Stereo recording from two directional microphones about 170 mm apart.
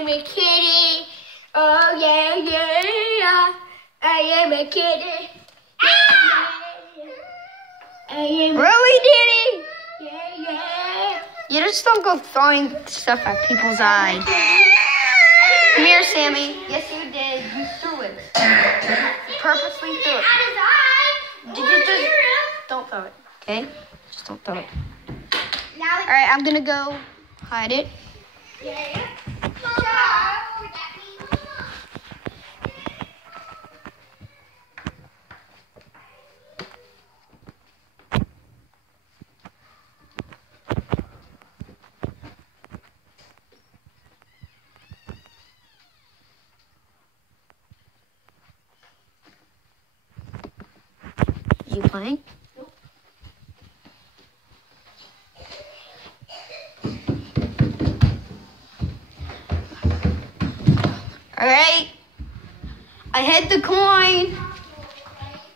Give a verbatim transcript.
a kitty. Oh yeah, yeah, yeah. I am a kitty. Ah! I am really, Danny? Yeah, yeah. You just don't go throwing stuff at people's eyes. Come here, Sammy. Yes, you did. You threw it. You purposely threw it. At his eye. Did you just don't throw it, okay? Just don't throw it. All right, I'm gonna go hide it. Yeah. Are you playing? Nope. All right. I hid the coin.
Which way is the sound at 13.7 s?
10° left (ahead or behind).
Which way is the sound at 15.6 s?
10° left (ahead or behind).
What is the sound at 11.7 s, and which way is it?
Speech, 5° left (ahead or behind).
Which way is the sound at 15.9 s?
10° right (ahead or behind).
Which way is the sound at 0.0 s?
25° left (ahead or behind).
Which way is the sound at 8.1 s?
5° left (ahead or behind).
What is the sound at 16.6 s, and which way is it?
A woman's voice, 20° right (ahead or behind).